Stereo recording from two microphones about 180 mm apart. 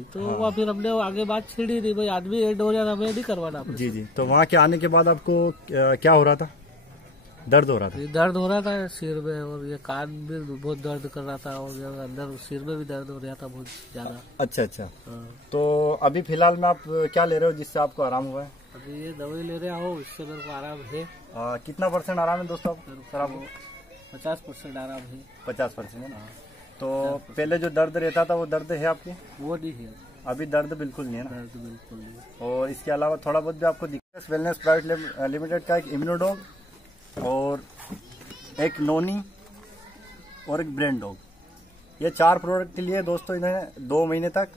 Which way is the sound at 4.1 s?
65° left (ahead or behind).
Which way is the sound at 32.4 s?
10° left (ahead or behind).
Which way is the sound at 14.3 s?
40° left (ahead or behind).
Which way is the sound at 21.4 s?
15° left (ahead or behind).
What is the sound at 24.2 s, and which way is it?
Speech, 15° right (ahead or behind).